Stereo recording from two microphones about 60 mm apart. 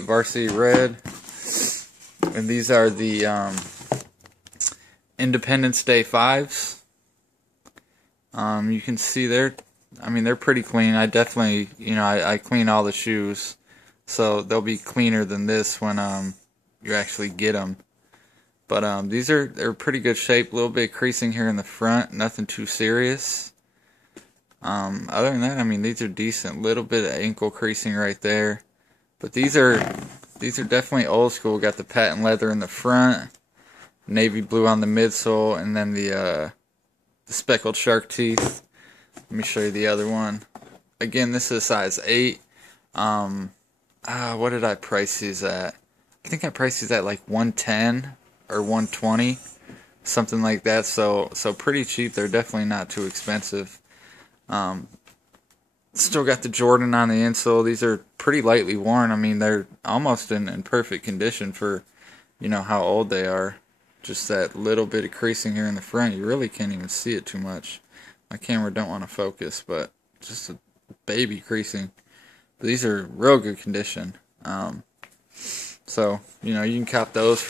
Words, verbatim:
Varsity Red. And these are the um, Independence Day fives. Um, you can see they're, I mean, they're pretty clean. I definitely, you know, I, I clean all the shoes. So they'll be cleaner than this when um, you actually get them. But um, these are they're pretty good shape. A little bit of creasing here in the front. Nothing too serious. Um, other than that, I mean, these are decent. Little bit of ankle creasing right there. But these are these are definitely old school. Got the patent leather in the front, navy blue on the midsole, and then the uh, the speckled shark teeth. Let me show you the other one. Again, this is size eight. Um, ah, what did I price these at? I think I priced these at like one ten. Or one twenty, something like that. So so pretty cheap. They're definitely not too expensive. Um, still got the Jordan on the insole. These are pretty lightly worn. I mean, they're almost in, in perfect condition for, you know, how old they are. Just that little bit of creasing here in the front. You really can't even see it too much. My camera don't want to focus, but just a baby creasing. But these are real good condition. Um, so you know, you can cop those for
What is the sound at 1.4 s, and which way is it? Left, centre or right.
Dog, right.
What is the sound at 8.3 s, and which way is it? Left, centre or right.
Speech, right.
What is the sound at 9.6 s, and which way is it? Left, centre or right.
Speech, right.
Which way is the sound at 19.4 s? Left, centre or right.
Right.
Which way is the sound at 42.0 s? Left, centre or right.
Right.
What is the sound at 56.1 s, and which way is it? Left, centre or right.
Speech, centre.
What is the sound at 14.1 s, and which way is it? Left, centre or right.
Speech, right.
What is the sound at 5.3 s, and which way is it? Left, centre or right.
Speech, right.